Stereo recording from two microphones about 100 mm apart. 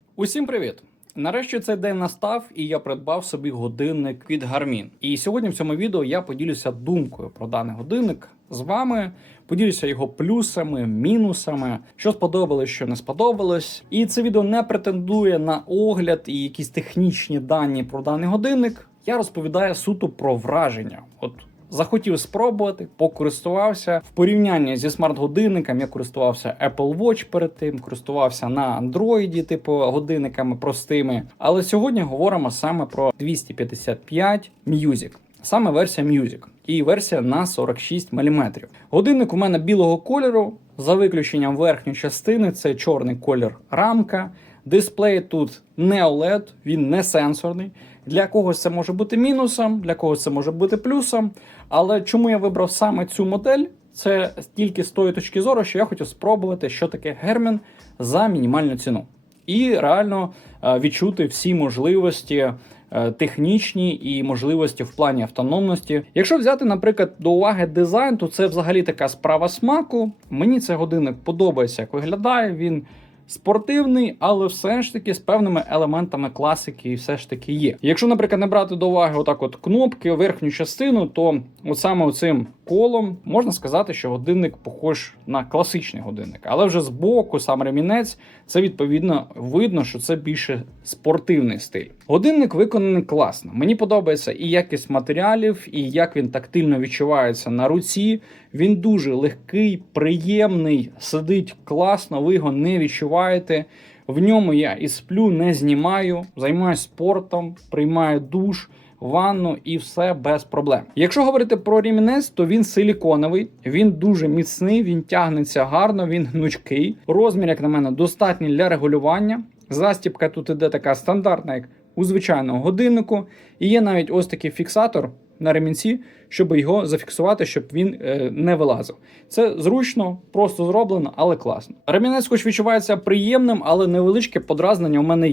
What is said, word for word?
Усім привіт! Нарешті цей день настав, і я придбав собі годинник від Garmin. І сьогодні в цьому відео я поділюся думкою про даний годинник з вами, поділюся його плюсами, мінусами, що сподобалось, що не сподобалось. І це відео не претендує на огляд і якісь технічні дані про даний годинник. Я розповідаю суто про враження. От захотів спробувати, покористувався. В порівнянні зі смарт-годинником я користувався Apple Watch перед тим, користувався на Android, типу годинниками простими. Але сьогодні говоримо саме про двісті п'ятдесят п'ять Music. Саме версія Music. І версія на сорок шість міліметрів. Годинник у мене білого кольору, за виключенням верхньої частини, це чорний колір рамка. Дисплей тут не о лед, він не сенсорний. Для когось це може бути мінусом, для когось це може бути плюсом. Але чому я вибрав саме цю модель? Це тільки з тої точки зору, що я хотів спробувати, що таке Garmin за мінімальну ціну. І реально відчути всі можливості технічні і можливості в плані автономності. Якщо взяти, наприклад, до уваги дизайн, то це взагалі така справа смаку. Мені цей годинник подобається, як виглядає. Він спортивний, але все ж таки з певними елементами класики і все ж таки є. Якщо, наприклад, не брати до уваги отак от кнопки, верхню частину, то от саме оцим колом можна сказати, що годинник похож на класичний годинник. Але вже збоку, сам ремінець, це відповідно видно, що це більше спортивний стиль. Годинник виконаний класно. Мені подобається і якість матеріалів, і як він тактильно відчувається на руці. Він дуже легкий, приємний, сидить класно, ви його не відчуваєте. В ньому я і сплю, не знімаю, займаюся спортом, приймаю душ, ванну і все без проблем. Якщо говорити про ремінець, то він силіконовий, він дуже міцний, він тягнеться гарно, він гнучкий. Розмір, як на мене, достатній для регулювання. Застібка тут іде така стандартна, як у звичайного годиннику. І є навіть ось такий фіксатор на ремінці, щоб його зафіксувати, щоб він е, не вилазив. Це зручно, просто зроблено, але класно. Ремінець хоч відчувається приємним, але невеличке подразнення у мене є.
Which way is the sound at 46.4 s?
15° left (ahead or behind).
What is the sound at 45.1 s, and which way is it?
Speech, 10° left (ahead or behind).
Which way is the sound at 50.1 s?
20° left (ahead or behind).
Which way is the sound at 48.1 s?
25° left (ahead or behind).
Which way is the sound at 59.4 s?
5° left (ahead or behind).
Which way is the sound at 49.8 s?
5° left (ahead or behind).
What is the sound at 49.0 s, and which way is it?
Speech, centre (ahead or behind).